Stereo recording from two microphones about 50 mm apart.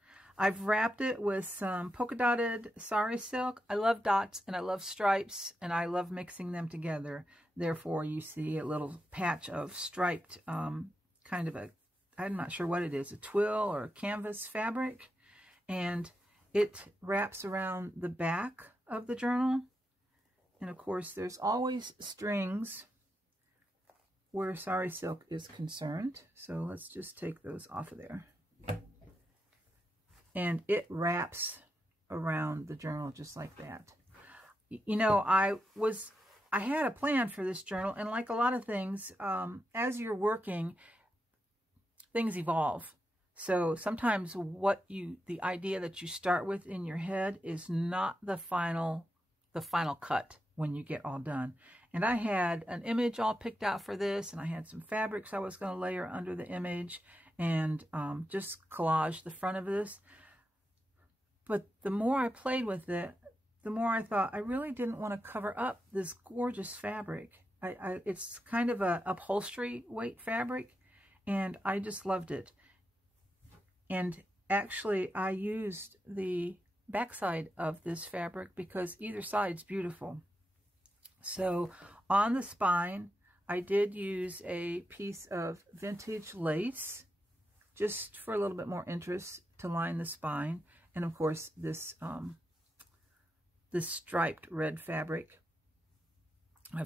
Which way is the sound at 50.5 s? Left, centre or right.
Right.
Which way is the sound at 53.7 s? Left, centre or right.
Centre.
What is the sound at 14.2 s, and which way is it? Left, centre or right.
Speech, right.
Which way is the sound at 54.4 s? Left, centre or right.
Right.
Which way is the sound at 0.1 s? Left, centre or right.
Centre.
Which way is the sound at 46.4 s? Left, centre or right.
Right.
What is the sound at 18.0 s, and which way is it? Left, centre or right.
Speech, right.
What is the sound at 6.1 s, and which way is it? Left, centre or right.
Speech, right.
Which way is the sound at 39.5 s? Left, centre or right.
Right.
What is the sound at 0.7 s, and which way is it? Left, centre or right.
Speech, centre.